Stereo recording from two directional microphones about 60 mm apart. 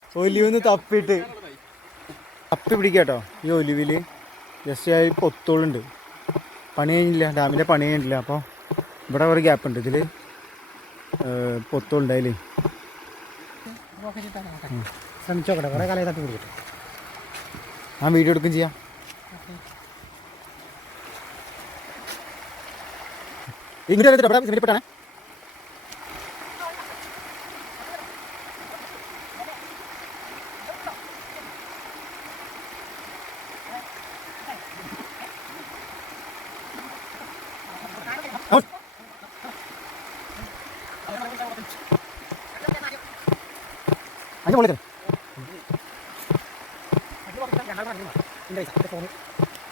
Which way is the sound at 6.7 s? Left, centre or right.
Left.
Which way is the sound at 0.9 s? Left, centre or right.
Right.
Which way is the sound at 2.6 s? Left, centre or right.
Left.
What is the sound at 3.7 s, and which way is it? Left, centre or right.
Speech, left.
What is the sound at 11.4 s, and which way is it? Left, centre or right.
Speech, left.